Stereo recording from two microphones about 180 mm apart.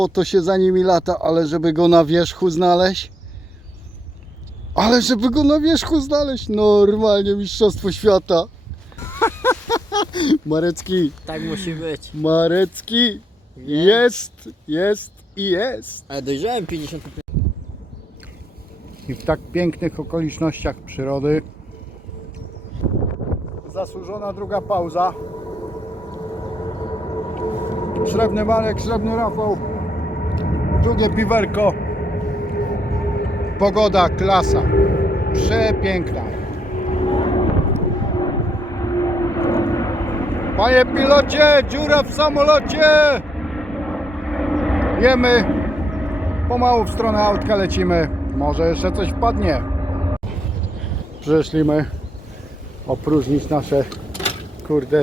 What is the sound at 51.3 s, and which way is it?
Speech, 5° right (ahead or behind).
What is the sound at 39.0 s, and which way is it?
Vehicle, 20° left (ahead or behind).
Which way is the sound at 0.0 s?
Centre (ahead or behind).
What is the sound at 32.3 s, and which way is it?
Vehicle, 60° left (ahead or behind).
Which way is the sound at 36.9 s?
30° left (ahead or behind).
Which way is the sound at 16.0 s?
30° right (ahead or behind).